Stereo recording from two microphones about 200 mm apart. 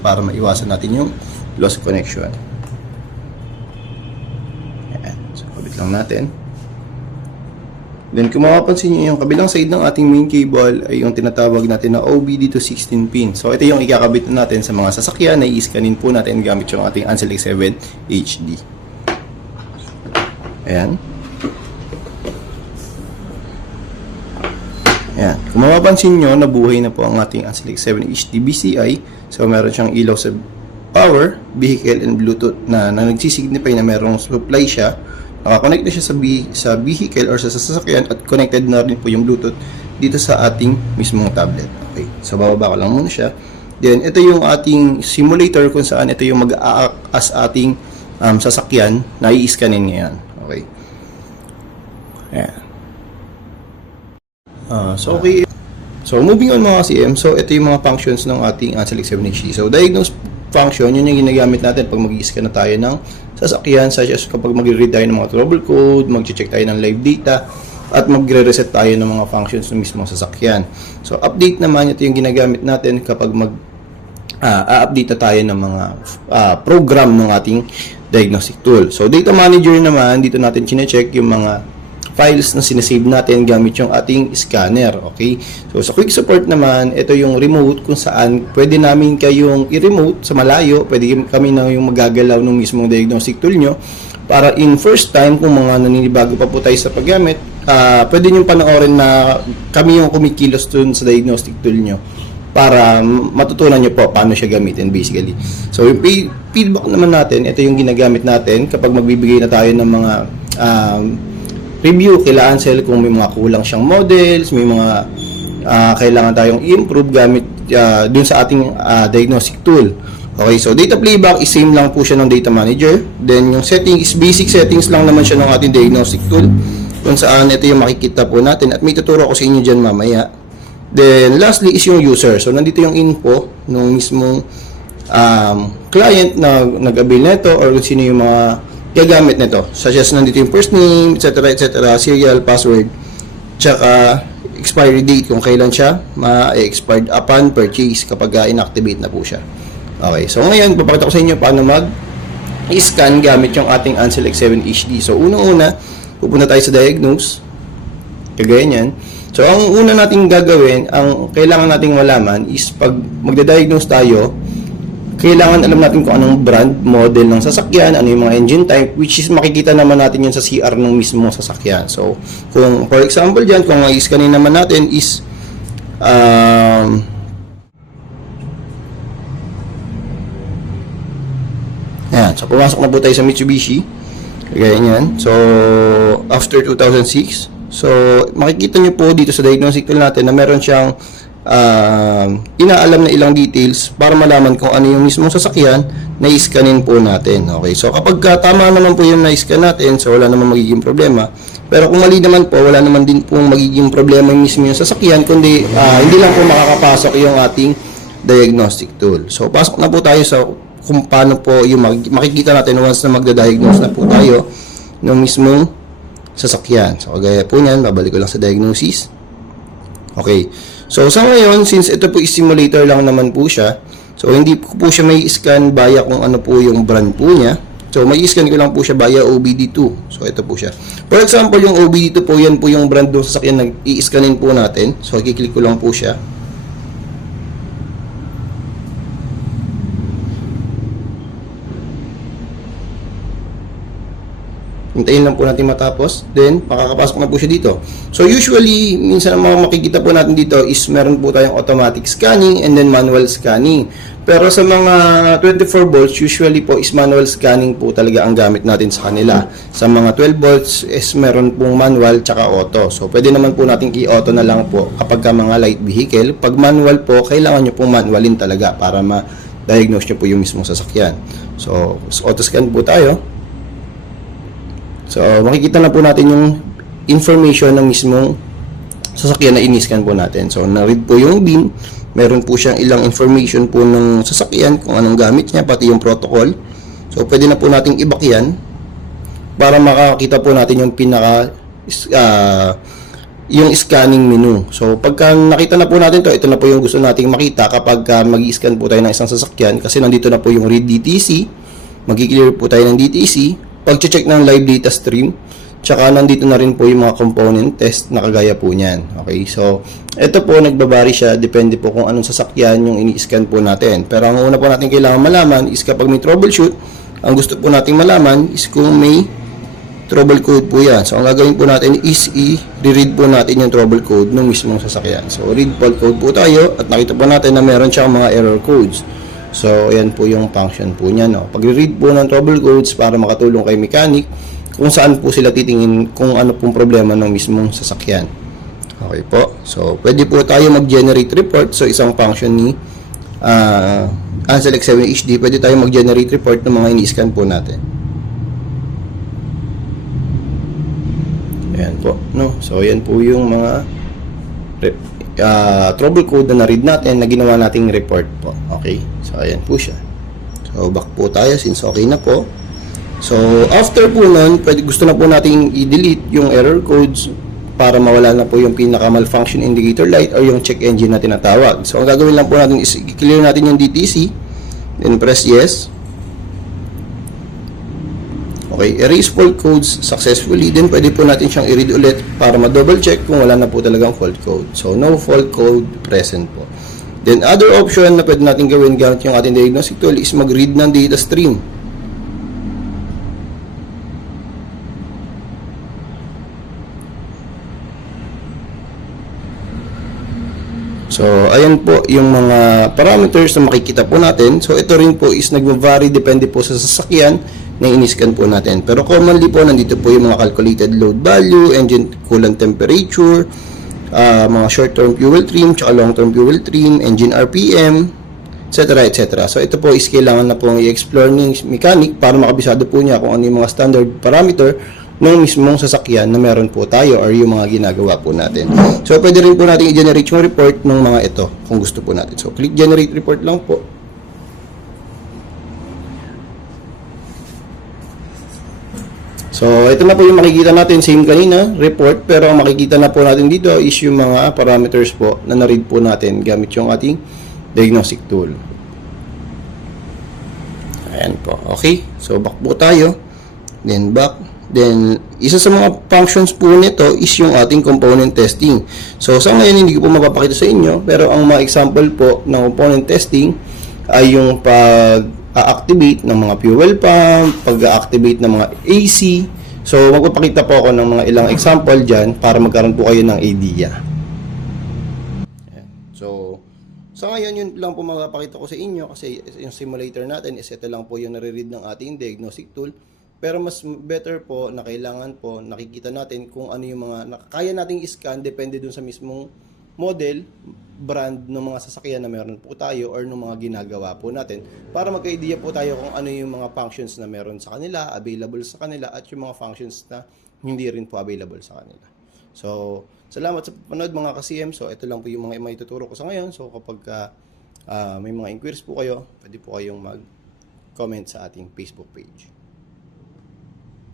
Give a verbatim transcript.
para maiwasan natin yung loss connection. Ayan. So, kabit lang natin. Then, kung mapapansin nyo, yung kabilang side ng ating main cable ay yung tinatawag natin na O B D to sixteen pin. So, ito yung ikakabit natin sa mga sasakyan na i-scanin po natin gamit yung ating Ansel X seven H D. Ayan. Ayan. Kung mapapansin nyo, nabuhay na po ang ating Ansel X seven H D B C I. So, meron siyang ilaw sa power, vehicle, and Bluetooth na, na nagsisignify na merong supply siya. Nakakonect na siya sa, sa vehicle or sa sasakyan at connected na rin po yung Bluetooth dito sa ating mismong tablet. Okay, so bababa ko lang muna siya. Then, ito yung ating simulator kung saan ito yung mag-a-as ating um, sasakyan na i-scanin ngayon. Okay. Ayan. Uh, so, okay. So, moving on mga C M. So, ito yung mga functions ng ating Ansel X seven H D. So, diagnose function, yun yung ginagamit natin pag mag-i-scan na tayo ng sasakyan, such as kapag mag-read tayo ng mga trouble code, mag-check tayo ng live data, at magre-reset tayo ng mga functions ng mismong sasakyan. So, update naman, ito yung ginagamit natin kapag mag-update uh, na tayo ng mga uh, program ng ating diagnostic tool. So, data manager naman, dito natin chine-check yung mga files na sinasave natin gamit yung ating scanner. Okay? So, sa quick support naman, ito yung remote kung saan pwede namin kayong i-remote sa malayo. Pwede kami na yung magagalaw ng mismong diagnostic tool nyo para in first time, kung mga naninibago pa po tayo sa paggamit, uh, pwede nyo panoorin na kami yung kumikilos dun sa diagnostic tool nyo para matutunan nyo po paano siya gamitin basically. So, yung feedback naman natin, ito yung ginagamit natin kapag magbibigay na tayo ng mga um, review kila Ansel kung may mga kulang siyang models, may mga uh, kailangan tayong i-improve gamit uh, dun sa ating uh, diagnostic tool. Okay, so data playback is same lang po siya ng data manager. Then yung setting is basic settings lang naman siya ng ating diagnostic tool kung saan ito yung makikita po natin at may tuturo ko sa inyo dyan mamaya. Then lastly is yung user. So nandito yung info ng mismong um, client na nag-avail nito or kung sino yung mga gagamit nito, such as nandito yung first name, etc, etc, serial, password, tsaka expiry date kung kailan siya ma-expired upon purchase kapag uh, inactivate na po siya. Okay, so ngayon papakita ko sa inyo paano mag-scan gamit yung ating Ansel X seven H D. So unang-una, pupunta tayo sa diagnose, kagaya niyan. So ang una nating gagawin, ang kailangan nating malaman is pag magda-diagnose tayo, kailangan alam natin kung anong brand, model ng sasakyan, ano yung mga engine type, which is makikita naman natin yun sa C R ng mismong sasakyan. So, kung for example dyan, kung i-scanin naman natin is um, yan. So, pumasok na po tayo sa Mitsubishi. Kagaya yan. So, after two thousand six. So, makikita nyo po dito sa diagnostic tool natin na meron siyang Uh, inaalam na ilang details para malaman kung ano yung mismong sasakyan na i-scanin po natin. Okay, so kapag uh, tama naman po yung na-scan natin, so wala naman magiging problema. Pero kung mali naman po, wala naman din pong magiging problema yung mismo yung sasakyan, kundi uh, hindi lang po makakapasok yung ating diagnostic tool. So pasok na po tayo sa kung paano po yung makikita natin once na magda-diagnose na po tayo ng mismong sasakyan. So kagaya po niyan, babalik ko lang sa diagnosis. Okay. So, sa ngayon, since ito po is simulator lang naman po siya, so hindi po, po siya may scan via kung ano po yung brand po niya. So, may scan ko lang po siya via O B D two. So, ito po siya. For example, yung O B D two po, yan po yung brand ng sasakyan na i-scanin po natin. So, i-click ko lang po siya. Hintayin lang po natin matapos. Then, makakapasok na po siya dito. So, usually, minsan ang mga makikita po natin dito is meron po tayong automatic scanning and then manual scanning. Pero sa mga twenty-four volts, usually po is manual scanning po talaga ang gamit natin sa kanila. Sa mga twelve volts is meron pong manual tsaka auto. So, pwede naman po natin i-auto na lang po kapag ka mga light vehicle. Pag manual po, kailangan nyo pong manualin talaga para ma-diagnose nyo po yung mismong sasakyan. So, auto scan po tayo. So, makikita na po natin yung information ng mismong sasakyan na in-scan po natin. So, na-read po yung B I N. Meron po siyang ilang information po ng sasakyan, kung anong gamit niya, pati yung protocol. So, pwede na po nating i-back yan para makakita po natin yung pinaka uh, yung scanning menu. So, pagka nakita na po natin to, ito na po yung gusto nating makita kapag uh, mag-i-scan po tayo ng isang sasakyan, kasi nandito na po yung read D T C, mag-i-clear po tayo ng D T C, pag-check ng live data stream, tsaka nandito na rin po yung mga component test na kagaya po niyan. Okay, so ito po nagbabari siya, depende po kung anong sasakyan yung ini-scan po natin. Pero ang una po natin kailangan malaman is kapag may troubleshoot, ang gusto po nating malaman is kung may trouble code po yan. So ang gagawin po natin is i-read po natin yung trouble code ng mismong sasakyan. So read fault code po tayo at nakita po natin na meron siyang mga error codes. So ayan po yung function po niya, no? Pag-read po ng trouble codes para makatulong kay mechanic kung saan po sila titingin kung ano pong problema ng mismong sasakyan. Okay po. So pwede po tayo mag-generate report. So isang function ni uh, Ansel X seven H D, pwede tayo mag-generate report ng mga ini-scan po natin. Ayan po, no? So ayan po yung mga uh, trouble code na na-read natin na ginawa nating report po. Okay. So ayan po siya. So back po tayo since okay na po. So after po nun, pwede, gusto na po nating i-delete yung error codes para mawala na po yung pinaka malfunction indicator light or yung check engine na tinatawag. So ang gagawin lang po natin is i-clear natin yung D T C, then press yes. Okay, erase fault codes successfully. Then pwede po natin siyang i-read ulit para ma-double check kung wala na po talagang fault code. So no fault code present po. Then other option na pwede natin gawin gamit yung ating diagnostic tool is mag-read ng data stream. So, ayan po yung mga parameters na makikita po natin. So, ito rin po is nag-vary depende po sa sasakyan na in-scan po natin. Pero commonly po, nandito po yung mga calculated load value, engine coolant temperature, uh, mga short-term fuel trim, tsaka long-term fuel trim, engine R P M, et cetera et cetera. So, ito po is kailangan na po i-explore ng mechanic para makabisado po niya kung ano yung mga standard parameter ng mismong sasakyan na meron po tayo or yung mga ginagawa po natin. So, pwede rin po natin i-generate yung report ng mga ito kung gusto po natin. So, click generate report lang po. So, ito na po yung makikita natin, same kanina, report, pero ang makikita na po natin dito is yung mga parameters po na na-read po natin gamit yung ating diagnostic tool. Ayan po. Okay. So, back po tayo. Then, back. Then, isa sa mga functions po nito is yung ating component testing. So, sa ngayon, hindi ko po mapapakita sa inyo, pero ang mga example po ng component testing ay yung pag-activate ng mga fuel pump, pag-activate ng mga A C. So, magpapakita po ako ng mga ilang example dyan para magkaroon po kayo ng idea. So, sa ngayon, yun lang po mapapakita ko sa inyo kasi yung simulator natin is ito lang po yung nare-read ng ating diagnostic tool. Pero mas better po na kailangan po nakikita natin kung ano yung mga kaya nating i-scan depende dun sa mismong model, brand ng mga sasakyan na meron po tayo or ng mga ginagawa po natin para magka-idea po tayo kung ano yung mga functions na meron sa kanila, available sa kanila at yung mga functions na hindi rin po available sa kanila. So, salamat sa panood mga ka-C M. So, ito lang po yung mga maituturo ko sa ngayon. So, kapag uh, uh, may mga inquiries po kayo, pwede po kayong mag-comment sa ating Facebook page.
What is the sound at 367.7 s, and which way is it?
A man's voice, 45° right (ahead or behind).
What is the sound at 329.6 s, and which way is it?
Speech, 45° right (ahead or behind).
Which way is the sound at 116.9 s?
45° right (ahead or behind).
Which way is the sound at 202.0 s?
55° right (ahead or behind).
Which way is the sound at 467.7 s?
45° right (ahead or behind).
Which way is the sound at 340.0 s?
55° right (ahead or behind).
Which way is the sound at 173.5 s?
55° right (ahead or behind).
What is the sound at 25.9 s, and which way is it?
Speech, 65° right (ahead or behind).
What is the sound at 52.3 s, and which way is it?
A man's voice, 65° right (ahead or behind).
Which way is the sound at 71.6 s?
50° right (ahead or behind).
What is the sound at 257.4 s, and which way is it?
A man's voice, 45° right (ahead or behind).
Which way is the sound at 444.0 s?
45° right (ahead or behind).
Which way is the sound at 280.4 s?
50° right (ahead or behind).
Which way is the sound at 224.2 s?
60° right (ahead or behind).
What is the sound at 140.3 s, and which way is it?
Speech, 60° right (ahead or behind).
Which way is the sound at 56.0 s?
50° right (ahead or behind).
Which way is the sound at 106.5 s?
45° right (ahead or behind).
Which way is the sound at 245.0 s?
55° right (ahead or behind).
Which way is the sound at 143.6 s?
60° right (ahead or behind).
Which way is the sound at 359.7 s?
55° right (ahead or behind).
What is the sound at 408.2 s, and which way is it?
Speech, 55° right (ahead or behind).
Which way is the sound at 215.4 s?
50° right (ahead or behind).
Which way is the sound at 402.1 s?
45° right (ahead or behind).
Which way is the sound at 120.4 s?
55° right (ahead or behind).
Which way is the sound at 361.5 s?
55° right (ahead or behind).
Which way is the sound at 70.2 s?
55° right (ahead or behind).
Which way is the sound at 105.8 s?
65° right (ahead or behind).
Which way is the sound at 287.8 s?
55° right (ahead or behind).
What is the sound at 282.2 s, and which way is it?
Speech, 55° right (ahead or behind).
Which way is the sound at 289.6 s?
45° right (ahead or behind).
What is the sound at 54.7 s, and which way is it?
A man's voice, 60° right (ahead or behind).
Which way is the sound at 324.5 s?
45° right (ahead or behind).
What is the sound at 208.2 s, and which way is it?
Speech, 55° right (ahead or behind).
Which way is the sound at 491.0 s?
45° right (ahead or behind).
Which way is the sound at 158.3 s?
50° right (ahead or behind).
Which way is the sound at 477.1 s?
55° right (ahead or behind).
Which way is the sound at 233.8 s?
55° right (ahead or behind).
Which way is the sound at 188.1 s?
60° right (ahead or behind).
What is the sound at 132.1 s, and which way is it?
A man's voice, 50° right (ahead or behind).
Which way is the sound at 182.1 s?
50° right (ahead or behind).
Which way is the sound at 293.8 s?
50° right (ahead or behind).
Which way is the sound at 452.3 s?
55° right (ahead or behind).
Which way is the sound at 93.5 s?
45° right (ahead or behind).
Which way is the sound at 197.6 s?
60° right (ahead or behind).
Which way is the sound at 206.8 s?
45° right (ahead or behind).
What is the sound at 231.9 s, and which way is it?
A man's voice, 55° right (ahead or behind).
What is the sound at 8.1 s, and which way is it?
Speech, 55° right (ahead or behind).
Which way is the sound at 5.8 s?
55° right (ahead or behind).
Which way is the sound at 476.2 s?
55° right (ahead or behind).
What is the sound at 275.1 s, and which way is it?
A man's voice, 50° right (ahead or behind).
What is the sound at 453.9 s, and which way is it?
Speech, 55° right (ahead or behind).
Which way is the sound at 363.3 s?
65° right (ahead or behind).